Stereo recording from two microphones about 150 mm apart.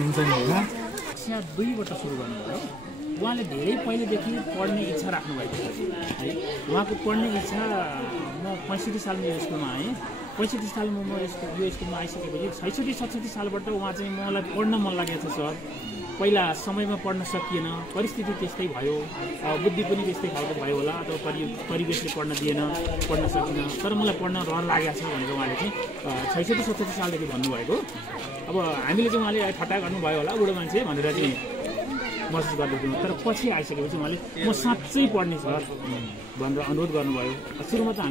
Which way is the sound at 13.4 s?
15° left (ahead or behind).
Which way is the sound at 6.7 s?
20° left (ahead or behind).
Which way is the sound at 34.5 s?
20° left (ahead or behind).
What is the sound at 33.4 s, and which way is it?
Speech, 45° left (ahead or behind).